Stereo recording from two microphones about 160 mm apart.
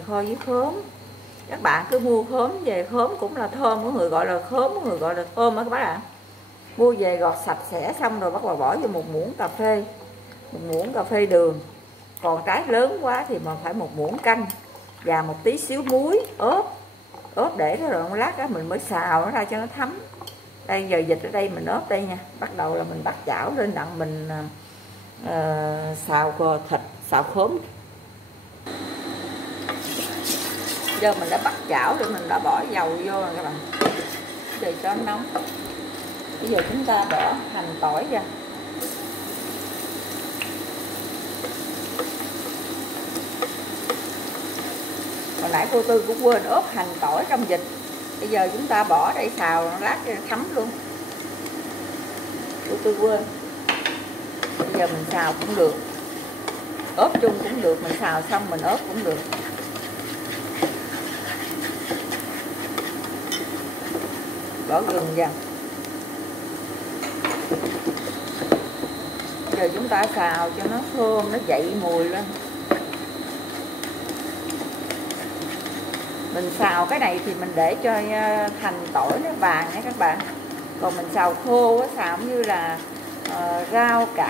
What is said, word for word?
kho với khóm. Các bạn cứ mua khóm về, khóm cũng là thơm, có người gọi là khóm, có người gọi là thơm á các bạn. Mua về gọt sạch sẽ xong rồi bắt đầu bỏ vô một muỗng cà phê, một muỗng cà phê đường. Còn trái lớn quá thì mình phải một muỗng canh và một tí xíu muối, ớt, ớt để đó rồi một lát đó mình mới xào nó ra cho nó thấm. Đây giờ vịt ở đây mình ớt đây nha. Bắt đầu là mình bắt chảo lên đặng mình uh, xào thịt, xào khóm. Giờ mình đã bắt chảo để mình đã bỏ dầu vô rồi các bạn, để cho nó nóng. Bây giờ chúng ta bỏ hành tỏi ra. Hồi nãy cô Tư cũng quên ốp hành tỏi trong vịt. Bây giờ chúng ta bỏ đây xào lát cho thấm luôn. Cô Tư quên. Bây giờ mình xào cũng được, ốp chung cũng được, mình xào xong mình ốp cũng được. Bỏ gừng vào. Giờ chúng ta xào cho nó thơm, nó dậy mùi lên. Mình xào cái này thì mình để cho hành tỏi nó vàng nha các bạn. Còn mình xào khô, xào như là uh, rau cải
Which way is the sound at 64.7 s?
Centre (ahead or behind).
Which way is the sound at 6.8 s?
20° left (ahead or behind).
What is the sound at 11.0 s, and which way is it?
A woman's voice, 15° left (ahead or behind).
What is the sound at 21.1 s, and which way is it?
A woman's voice, 10° left (ahead or behind).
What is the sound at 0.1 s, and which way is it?
A woman's voice, centre (ahead or behind).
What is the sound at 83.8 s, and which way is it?
Speech, 10° right (ahead or behind).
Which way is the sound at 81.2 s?
5° right (ahead or behind).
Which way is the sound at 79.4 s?
10° right (ahead or behind).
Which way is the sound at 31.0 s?
Centre (ahead or behind).